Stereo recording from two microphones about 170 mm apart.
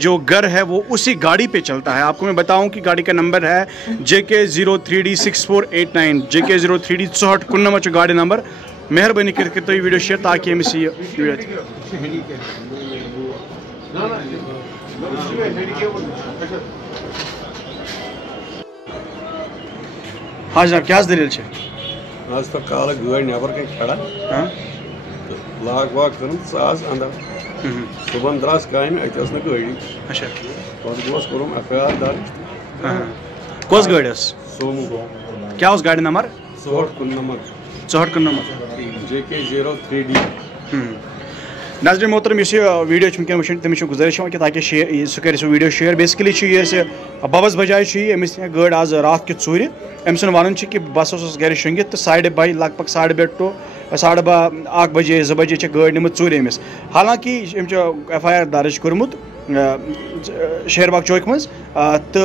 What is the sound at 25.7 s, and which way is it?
A man's voice, 45° left (ahead or behind).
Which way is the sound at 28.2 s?
45° left (ahead or behind).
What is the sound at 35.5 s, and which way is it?
A man's voice, 5° right (ahead or behind).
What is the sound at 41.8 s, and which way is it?
A man's voice, 5° right (ahead or behind).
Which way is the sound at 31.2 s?
50° left (ahead or behind).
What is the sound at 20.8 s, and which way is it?
A man's voice, 5° right (ahead or behind).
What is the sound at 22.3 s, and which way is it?
A man's voice, 45° left (ahead or behind).